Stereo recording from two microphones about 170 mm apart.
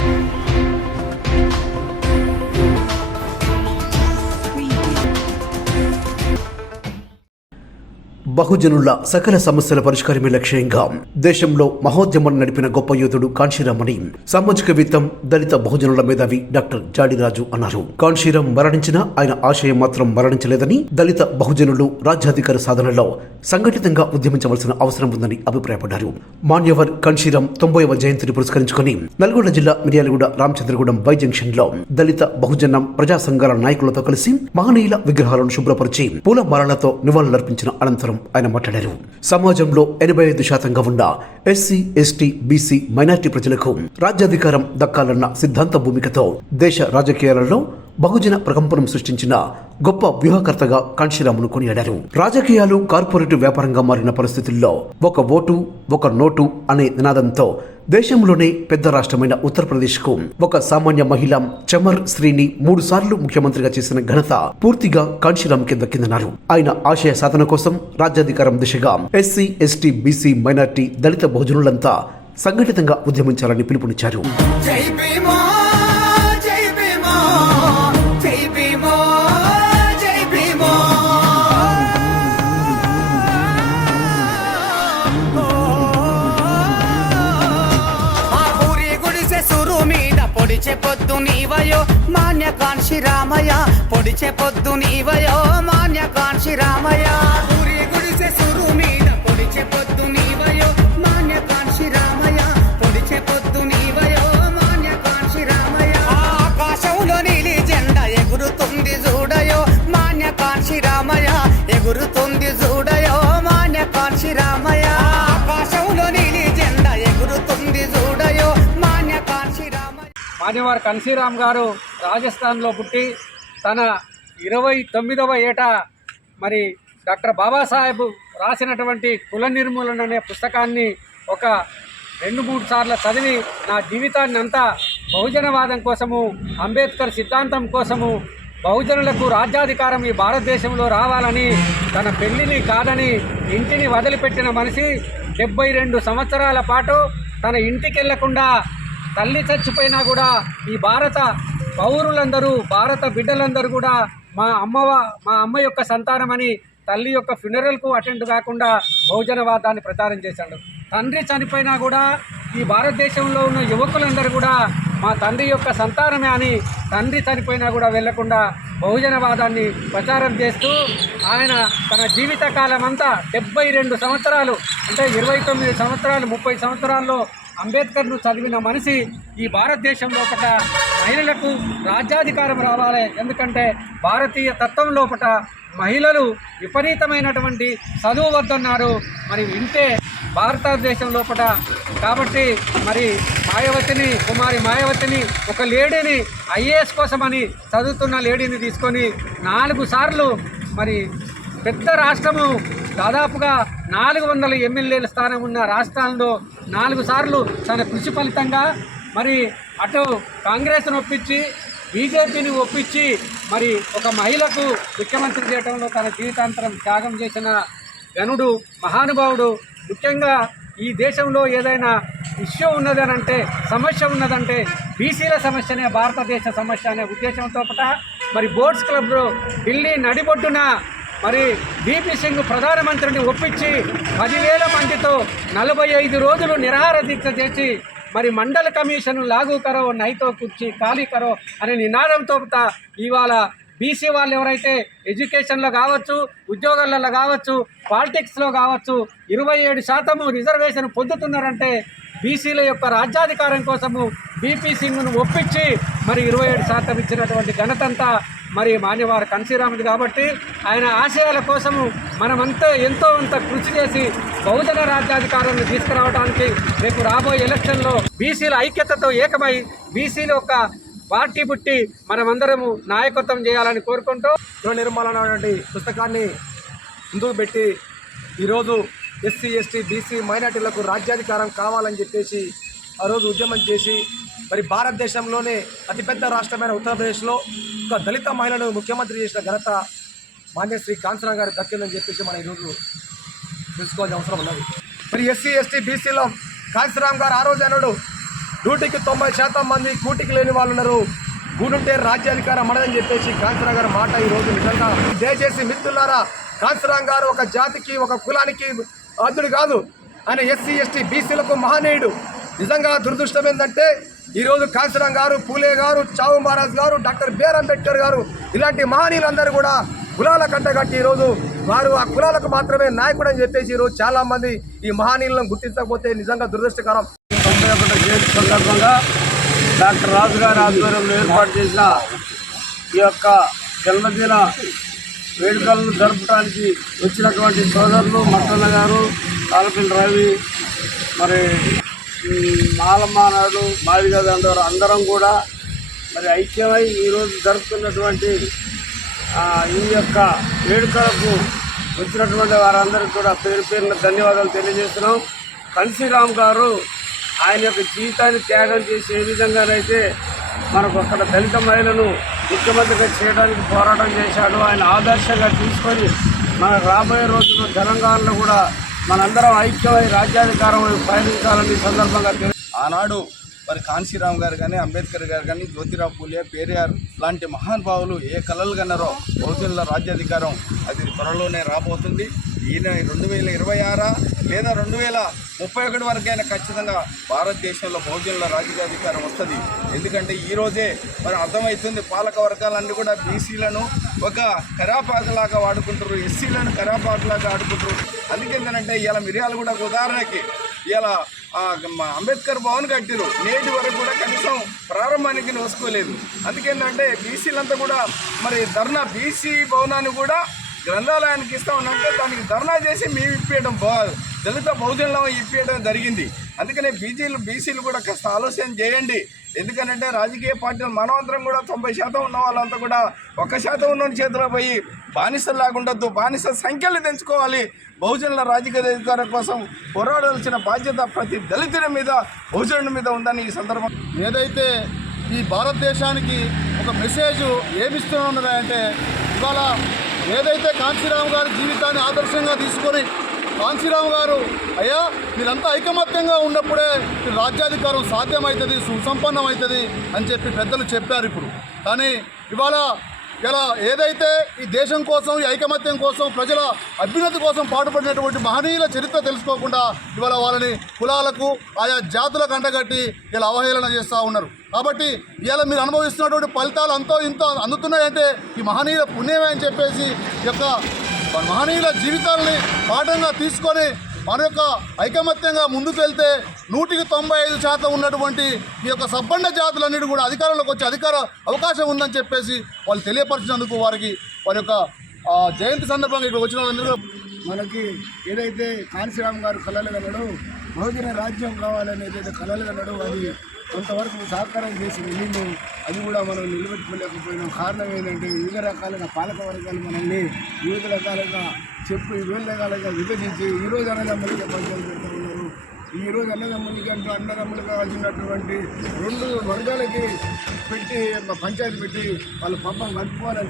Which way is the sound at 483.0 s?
25° left (ahead or behind).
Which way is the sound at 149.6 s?
25° left (ahead or behind).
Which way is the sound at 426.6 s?
35° left (ahead or behind).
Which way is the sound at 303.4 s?
35° left (ahead or behind).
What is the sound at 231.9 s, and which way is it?
A man's voice, 25° left (ahead or behind).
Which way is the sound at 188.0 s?
35° left (ahead or behind).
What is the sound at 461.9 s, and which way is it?
A man's voice, 25° left (ahead or behind).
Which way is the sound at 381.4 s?
55° left (ahead or behind).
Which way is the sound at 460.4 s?
25° left (ahead or behind).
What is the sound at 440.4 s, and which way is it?
A man's voice, 30° left (ahead or behind).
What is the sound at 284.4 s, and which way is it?
A man's voice, 30° left (ahead or behind).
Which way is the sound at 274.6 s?
30° left (ahead or behind).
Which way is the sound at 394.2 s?
65° left (ahead or behind).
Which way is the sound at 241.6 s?
30° left (ahead or behind).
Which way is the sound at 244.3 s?
5° left (ahead or behind).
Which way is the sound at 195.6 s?
5° left (ahead or behind).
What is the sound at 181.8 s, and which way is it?
A man's voice, 90° left.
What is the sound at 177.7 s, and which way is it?
A man's voice, 40° left (ahead or behind).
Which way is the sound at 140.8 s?
5° left (ahead or behind).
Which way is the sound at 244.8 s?
30° left (ahead or behind).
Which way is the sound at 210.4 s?
30° left (ahead or behind).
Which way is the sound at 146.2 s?
30° left (ahead or behind).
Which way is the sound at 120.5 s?
35° left (ahead or behind).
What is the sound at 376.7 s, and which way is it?
Speech, 30° left (ahead or behind).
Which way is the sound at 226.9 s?
5° left (ahead or behind).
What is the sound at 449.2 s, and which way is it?
A man's voice, 35° left (ahead or behind).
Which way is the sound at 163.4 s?
30° left (ahead or behind).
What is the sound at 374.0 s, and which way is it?
Speech, 30° left (ahead or behind).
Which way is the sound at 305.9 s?
30° left (ahead or behind).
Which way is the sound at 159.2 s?
10° left (ahead or behind).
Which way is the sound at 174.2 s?
30° left (ahead or behind).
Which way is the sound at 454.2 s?
30° left (ahead or behind).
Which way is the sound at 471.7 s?
25° left (ahead or behind).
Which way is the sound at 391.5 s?
40° left (ahead or behind).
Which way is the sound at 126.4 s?
30° left (ahead or behind).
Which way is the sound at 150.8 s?
35° left (ahead or behind).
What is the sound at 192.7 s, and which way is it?
Speech, 50° right (ahead or behind).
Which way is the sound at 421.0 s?
10° left (ahead or behind).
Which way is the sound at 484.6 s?
5° left (ahead or behind).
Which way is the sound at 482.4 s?
Centre (ahead or behind).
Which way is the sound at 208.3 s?
25° left (ahead or behind).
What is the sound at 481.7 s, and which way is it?
A man's voice, 25° left (ahead or behind).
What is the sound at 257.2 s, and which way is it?
Speech, 30° left (ahead or behind).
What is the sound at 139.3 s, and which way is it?
Speech, 30° left (ahead or behind).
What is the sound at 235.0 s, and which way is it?
A man's voice, 25° left (ahead or behind).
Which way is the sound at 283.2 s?
20° left (ahead or behind).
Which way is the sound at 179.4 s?
80° left.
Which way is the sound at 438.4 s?
35° left (ahead or behind).